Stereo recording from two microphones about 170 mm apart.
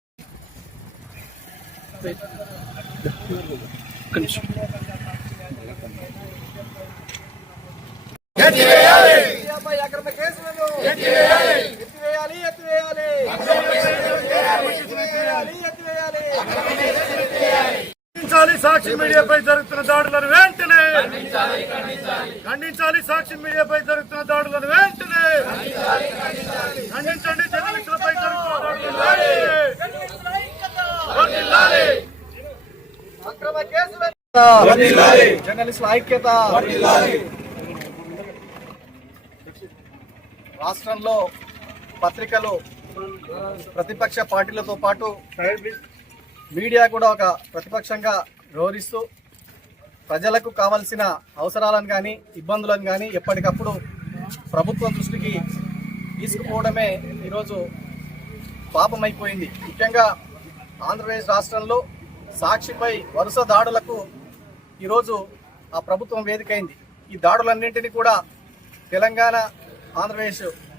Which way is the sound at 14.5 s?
15° left (ahead or behind).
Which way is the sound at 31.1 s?
5° left (ahead or behind).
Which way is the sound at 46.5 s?
10° left (ahead or behind).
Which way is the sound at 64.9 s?
5° left (ahead or behind).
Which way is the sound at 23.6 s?
5° left (ahead or behind).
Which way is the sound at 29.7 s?
20° right (ahead or behind).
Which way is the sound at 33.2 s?
5° left (ahead or behind).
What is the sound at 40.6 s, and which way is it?
Speech, 10° left (ahead or behind).